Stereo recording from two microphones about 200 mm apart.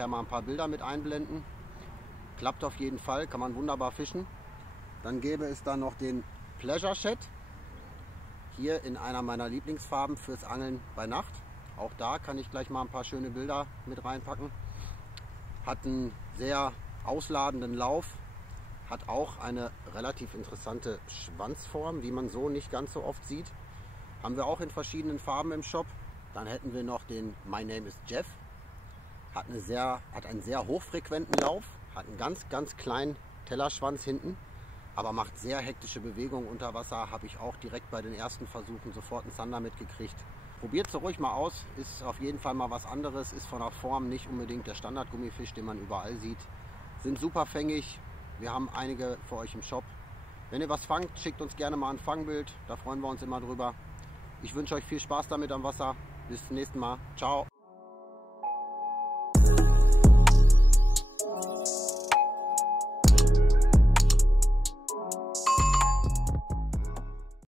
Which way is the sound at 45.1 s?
5° right (ahead or behind).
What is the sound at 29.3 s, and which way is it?
Speech, 10° right (ahead or behind).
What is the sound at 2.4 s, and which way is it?
Speech, 5° right (ahead or behind).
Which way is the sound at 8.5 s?
10° right (ahead or behind).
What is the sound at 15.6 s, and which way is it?
Speech, 10° right (ahead or behind).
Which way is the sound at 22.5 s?
5° right (ahead or behind).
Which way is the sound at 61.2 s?
15° right (ahead or behind).